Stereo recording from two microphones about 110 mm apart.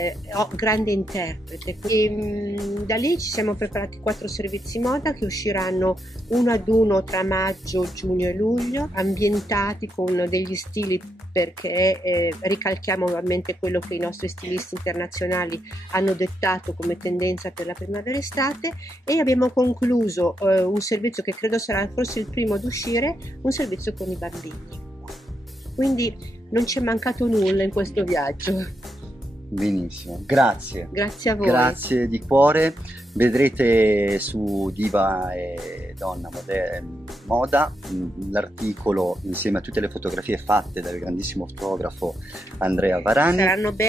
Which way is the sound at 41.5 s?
Centre (ahead or behind).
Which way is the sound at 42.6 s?
15° right (ahead or behind).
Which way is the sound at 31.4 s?
20° right (ahead or behind).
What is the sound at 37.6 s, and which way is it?
Speech, centre (ahead or behind).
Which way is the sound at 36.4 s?
15° right (ahead or behind).